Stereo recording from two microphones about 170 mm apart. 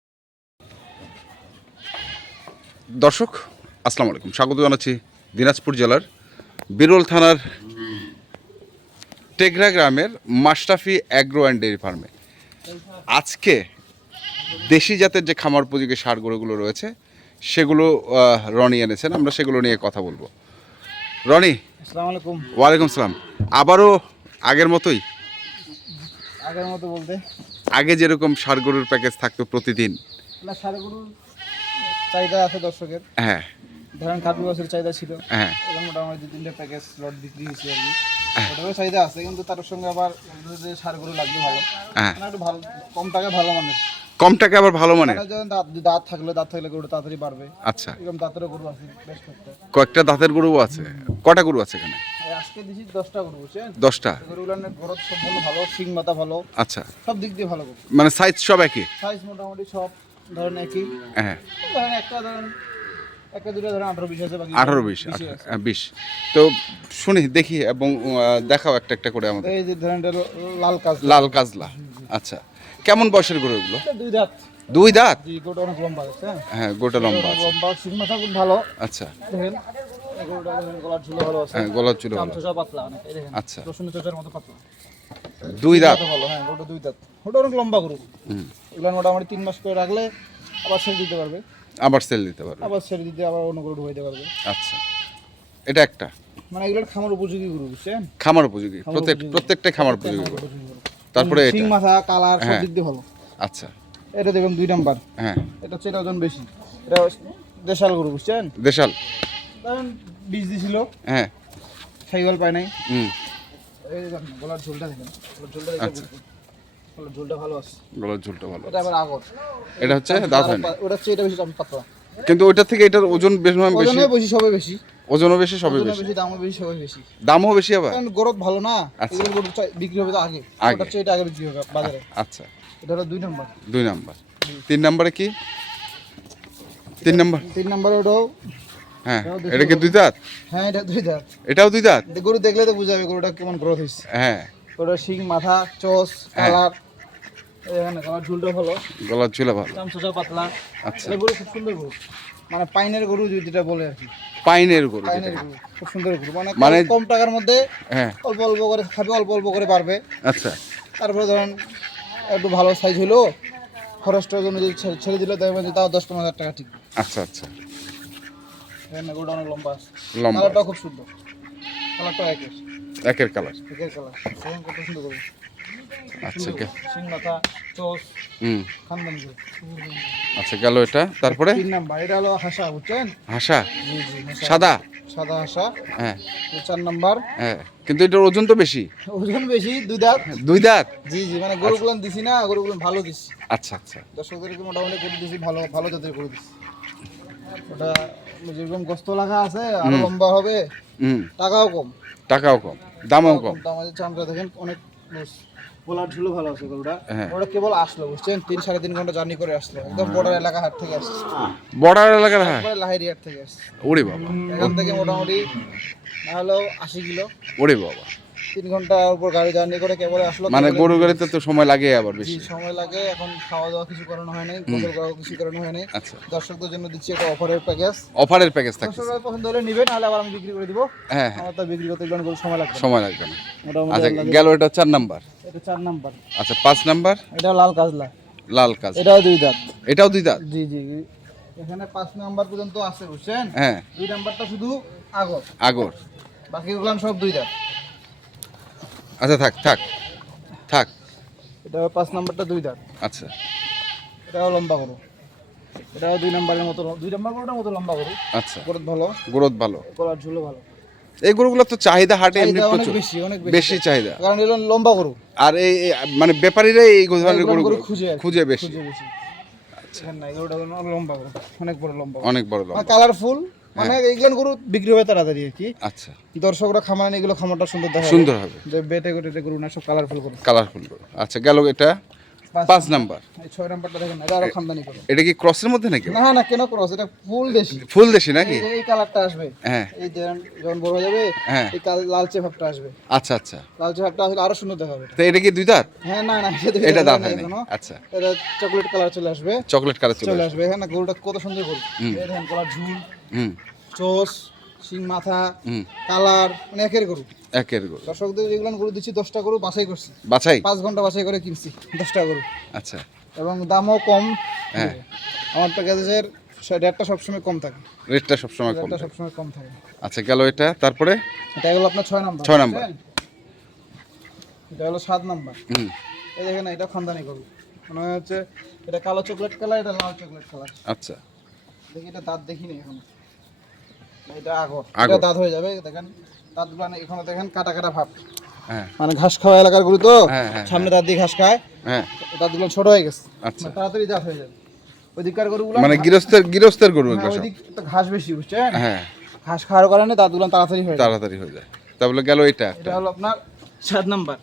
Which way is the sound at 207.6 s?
20° left (ahead or behind).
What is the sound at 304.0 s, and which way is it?
A man's voice, 35° left (ahead or behind).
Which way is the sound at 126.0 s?
30° left (ahead or behind).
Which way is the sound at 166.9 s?
Centre (ahead or behind).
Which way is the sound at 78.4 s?
Centre (ahead or behind).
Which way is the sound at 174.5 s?
65° left (ahead or behind).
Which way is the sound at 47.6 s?
5° left (ahead or behind).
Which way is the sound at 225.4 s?
35° left (ahead or behind).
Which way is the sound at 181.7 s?
50° left (ahead or behind).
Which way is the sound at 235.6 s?
45° right (ahead or behind).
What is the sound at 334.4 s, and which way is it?
Speech, 25° left (ahead or behind).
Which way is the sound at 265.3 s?
Centre (ahead or behind).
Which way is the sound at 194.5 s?
50° left (ahead or behind).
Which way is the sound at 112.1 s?
75° left (ahead or behind).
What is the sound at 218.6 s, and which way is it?
Speech, 35° left (ahead or behind).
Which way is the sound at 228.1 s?
Centre (ahead or behind).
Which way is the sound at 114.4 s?
5° left (ahead or behind).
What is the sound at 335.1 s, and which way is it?
A man's voice, 40° left (ahead or behind).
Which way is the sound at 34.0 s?
15° left (ahead or behind).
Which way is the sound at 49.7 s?
Centre (ahead or behind).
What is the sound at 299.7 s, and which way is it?
A man's voice, centre (ahead or behind).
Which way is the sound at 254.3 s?
40° left (ahead or behind).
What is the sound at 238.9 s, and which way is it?
A man's voice, 30° right (ahead or behind).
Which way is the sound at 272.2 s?
Centre (ahead or behind).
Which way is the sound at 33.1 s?
Centre (ahead or behind).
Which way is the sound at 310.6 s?
30° left (ahead or behind).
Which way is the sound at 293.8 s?
30° left (ahead or behind).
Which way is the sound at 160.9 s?
45° left (ahead or behind).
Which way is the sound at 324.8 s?
35° left (ahead or behind).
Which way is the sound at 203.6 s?
30° left (ahead or behind).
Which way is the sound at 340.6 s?
45° left (ahead or behind).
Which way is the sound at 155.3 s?
25° left (ahead or behind).